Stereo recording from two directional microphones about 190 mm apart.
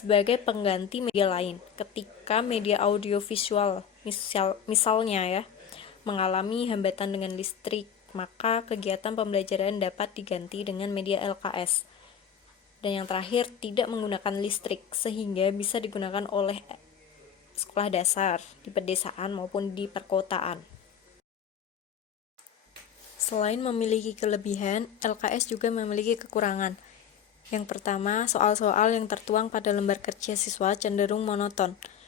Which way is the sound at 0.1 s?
30° left (ahead or behind).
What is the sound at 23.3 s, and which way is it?
Speech, 35° left (ahead or behind).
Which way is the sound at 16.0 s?
25° left (ahead or behind).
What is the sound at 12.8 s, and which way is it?
A woman's voice, 25° left (ahead or behind).